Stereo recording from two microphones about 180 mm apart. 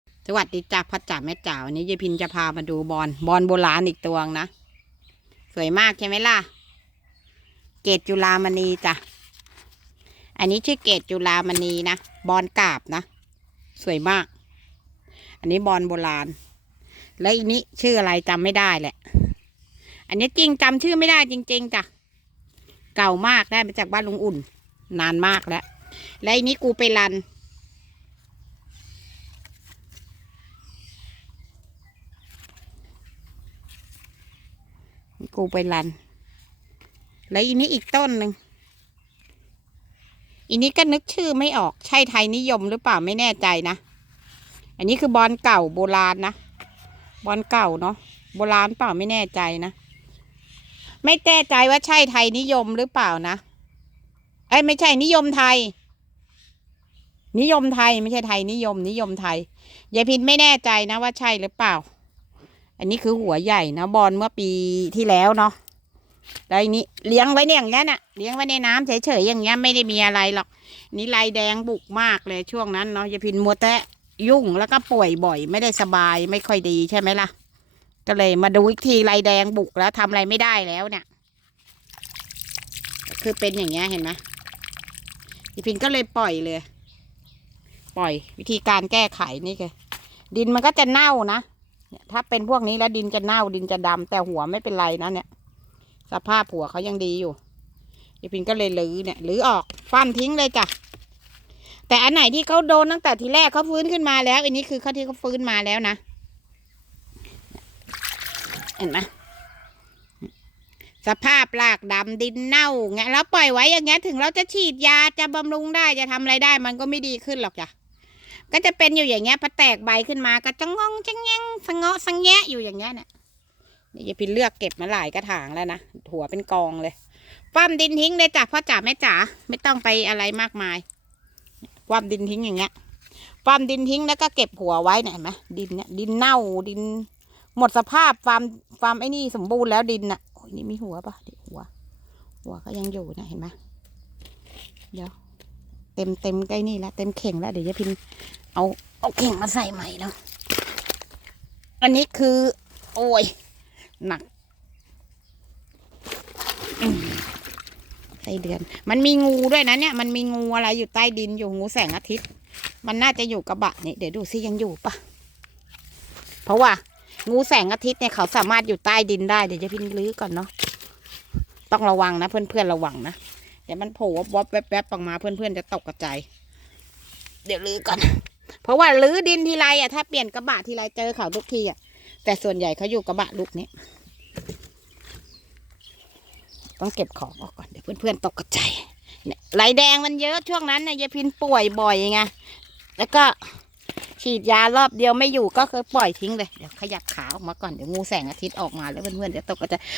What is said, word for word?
สวัสดีจ้าพ่อจ๋าแม่จ๋าวันนี้ยายพินจะพามาดูบอลบอลโบราณอีกตัวนะสวยมากใช่ไหมล่ะเกตจุฬามณีจ้ะอันนี้ชื่อเกตจุฬามณีนะบอลกาบนะสวยมากอันนี้บอลโบราณแล้วอีนี้ชื่ออะไรจำไม่ได้แหละอันนี้จริงจำชื่อไม่ได้จริงๆจ้ะเก่ามากได้มาจากบ้านลุงอุ่นนานมากแล้วและอีนี้กูไปรันกูไปรันแล้วอีนี้อีกต้นหนึ่งอีนี้ก็นึกชื่อไม่ออกใช่ไทยนิยมหรือเปล่าไม่แน่ใจนะอันนี้คือบอลเก่าโบราณนะบอลเก่าเนาะโบราณเปล่าไม่แน่ใจนะไม่แน่ใจว่าใช่ไทยนิยมหรือเปล่านะไอ้ไม่ใช่นิยมไทยนิยมไทยไม่ใช่ไทยนิยมนิยมไทยยายพินไม่แน่ใจนะว่าใช่หรือเปล่าอันนี้คือหัวใหญ่นะบอลเมื่อปีที่แล้วเนาะแล้วอันนี้เลี้ยงไว้เนี่ยอย่างเงี้ยน่ะเลี้ยงไว้ในน้ำเฉยๆอย่างเงี้ยไม่ได้มีอะไรหรอกนี่ลายแดงบุกมากเลยช่วงนั้นเนาะยายพินมัวแต่ยุ่งแล้วก็ป่วยบ่อยไม่ได้สบายไม่ค่อยดีใช่ไหมล่ะก็เลยมาดูอีกทีลายแดงบุกแล้วทำอะไรไม่ได้แล้วเนี่ยคือเป็นอย่างเงี้ยเห็นไหมยายพินก็เลยปล่อยเลยปล่อยวิธีการแก้ไขนี่คือดินมันก็จะเน่านะถ้าเป็นพวกนี้แล้วดินจะเน่าดินจะดำแต่หัวไม่เป็นไรนะเนี่ยสภาพหัวเขายังดีอยู่ยายพินก็เลยลื้อเนี่ยลื้อออกฟันทิ้งเลยจ้ะแต่อันไหนที่เขาโดนตั้งแต่ทีแรกเขาฟื้นขึ้นมาแล้วอันนี้คือเขาที่เขาฟื้นมาแล้วนะเห็นไหมสภาพรากดำดินเน่าเงี้ยแล้วปล่อยไว้อย่างเงี้ยถึงเราจะฉีดยาจะบำรุงได้จะทำอะไรได้มันก็ไม่ดีขึ้นหรอกจ้ะก็จะเป็นอยู่อย่างเงี้ยพอแตกใบขึ้นมาก็จะงงจะแงงสงเงาะสังแงะอยู่อย่างเงี้ยเนี่ยนี่ยายพินเลือกเก็บมาหลายกระถางแล้วนะหัวเป็นกองเลยคว่ำดินทิ้งเลยจ้ะพ่อจ๋าแม่จ๋าไม่ต้องไปอะไรมากมายคว่ำดินทิ้งอย่างเงี้ยคว่ำดินทิ้งแล้วก็เก็บหัวไว้เนี่ยเห็นไหมดินเนี่ยดินเน่าดินหมดสภาพฟาร์มฟาร์มไอ้นี่สมบูรณ์แล้วดินน่ะโอ้ยนี่มีหัวปะหัวหัวก็ยังอยู่นะเห็นไหมเดี๋ยวเต็มเต็มใกล้นี่แล้วเต็มเข่งแล้วเดี๋ยวยายพินเอาเอาเข่งมาใส่ใหม่เนาะอันนี้คือโอ้ยหนักไส้เดือนมันมีงูด้วยนะเนี่ยมันมีงูอะไรอยู่ใต้ดินอยู่งูแสงอาทิตย์มันน่าจะอยู่กระบะนี่เดี๋ยวดูซิยังอยู่ปะเพราะว่างูแสงอาทิตย์เนี่ยเขาสามารถอยู่ใต้ดินได้เดี๋ยวจะพินลื้อก่อนเนาะต้องระวังนะเพื่อนๆระวังนะเดี๋ยวมันโผล่วับแวบๆออกมาเพื่อนๆจะตกกระจายเดี๋ยวลื้อก่อนเพราะว่าลื้อดินทีไรอ่ะถ้าเปลี่ยนกระบะทีไรเจอเขาทุกทีอ่ะแต่ส่วนใหญ่เขาอยู่กระบะลูกนี้ต้องเก็บของออกก่อนเดี๋ยวเพื่อนๆตกกระจายเนี่ยลายแดงมันเยอะช่วงนั้นเนี่ยยายพินป่วยบ่อยไงแล้วก็ฉีดยารอบเดียวไม่อยู่ก็คือปล่อยทิ้งเลยเดี๋ยวขยับขาออกมาก่อนเดี๋ยวงูแสงอาทิตย์ออกมาแล้วเพื่อนๆจะตกกระจาย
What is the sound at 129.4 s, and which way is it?
A woman's voice, 25° right (ahead or behind).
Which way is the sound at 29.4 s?
15° right (ahead or behind).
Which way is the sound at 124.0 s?
Centre (ahead or behind).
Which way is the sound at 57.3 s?
10° left (ahead or behind).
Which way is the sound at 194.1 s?
5° left (ahead or behind).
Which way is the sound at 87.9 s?
5° right (ahead or behind).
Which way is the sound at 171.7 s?
10° right (ahead or behind).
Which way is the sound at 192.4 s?
5° left (ahead or behind).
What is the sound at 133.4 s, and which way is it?
Speech, centre (ahead or behind).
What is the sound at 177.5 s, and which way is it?
Speech, centre (ahead or behind).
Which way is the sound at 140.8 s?
Centre (ahead or behind).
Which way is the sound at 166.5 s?
Centre (ahead or behind).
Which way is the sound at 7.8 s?
10° right (ahead or behind).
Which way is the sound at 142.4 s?
Centre (ahead or behind).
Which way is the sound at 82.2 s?
5° right (ahead or behind).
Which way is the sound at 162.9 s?
Centre (ahead or behind).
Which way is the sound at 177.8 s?
5° right (ahead or behind).